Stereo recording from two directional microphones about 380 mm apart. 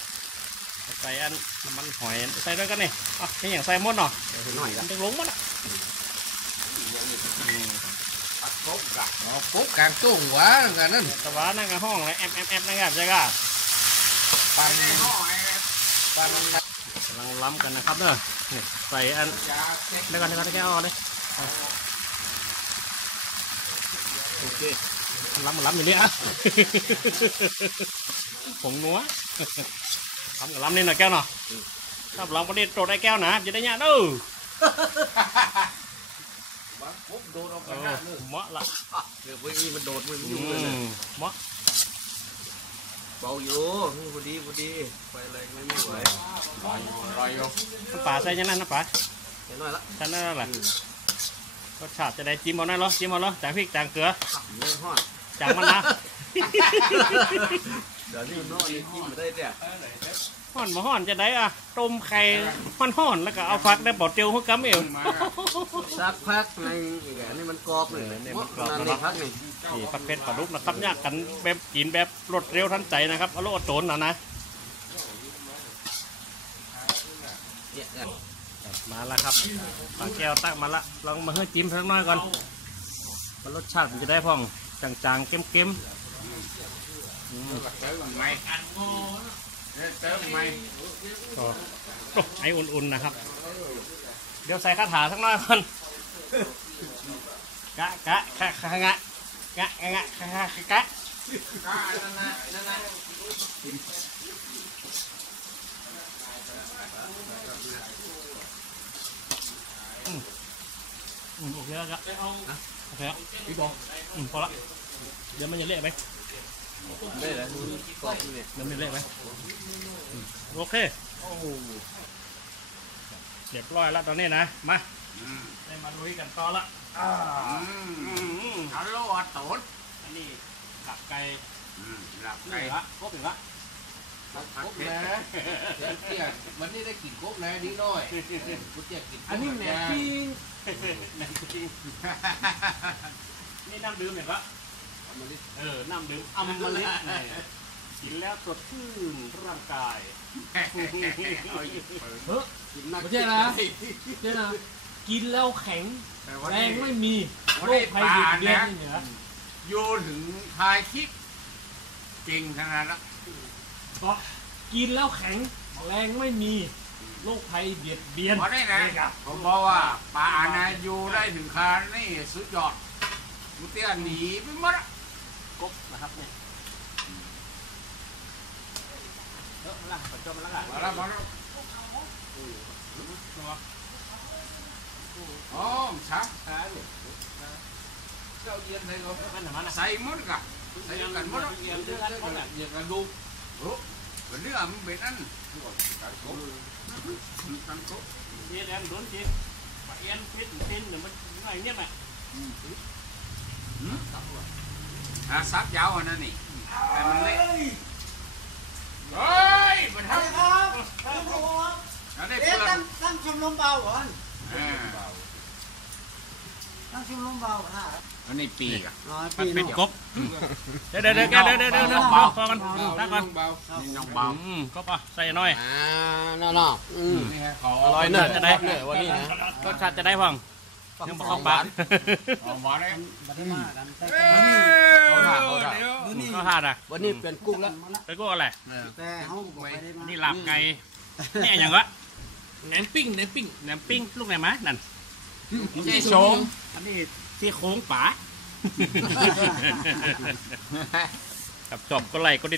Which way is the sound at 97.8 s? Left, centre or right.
Centre.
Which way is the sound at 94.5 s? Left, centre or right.
Centre.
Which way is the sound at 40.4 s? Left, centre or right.
Centre.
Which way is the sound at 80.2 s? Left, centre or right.
Centre.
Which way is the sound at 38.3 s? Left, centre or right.
Centre.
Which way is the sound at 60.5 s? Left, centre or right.
Centre.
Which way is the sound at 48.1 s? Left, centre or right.
Centre.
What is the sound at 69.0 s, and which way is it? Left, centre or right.
Speech, centre.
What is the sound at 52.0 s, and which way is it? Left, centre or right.
Speech, centre.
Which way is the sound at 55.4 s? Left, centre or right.
Centre.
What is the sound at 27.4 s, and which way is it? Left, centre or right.
Speech, left.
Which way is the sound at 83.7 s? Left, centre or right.
Centre.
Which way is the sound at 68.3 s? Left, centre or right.
Centre.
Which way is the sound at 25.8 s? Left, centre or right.
Centre.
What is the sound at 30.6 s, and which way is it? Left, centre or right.
Speech, centre.